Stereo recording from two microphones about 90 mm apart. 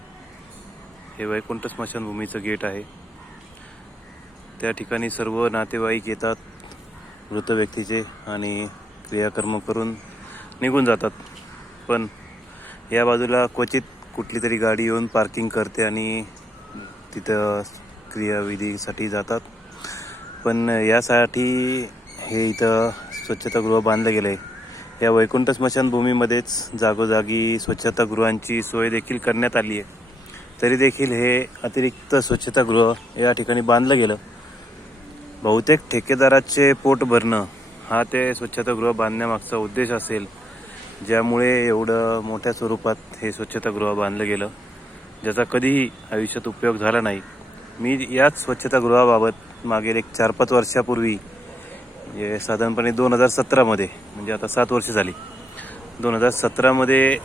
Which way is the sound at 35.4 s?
45° left (ahead or behind).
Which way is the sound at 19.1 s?
40° left (ahead or behind).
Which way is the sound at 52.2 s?
30° left (ahead or behind).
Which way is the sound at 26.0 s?
55° left (ahead or behind).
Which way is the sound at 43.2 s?
25° left (ahead or behind).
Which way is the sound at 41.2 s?
30° left (ahead or behind).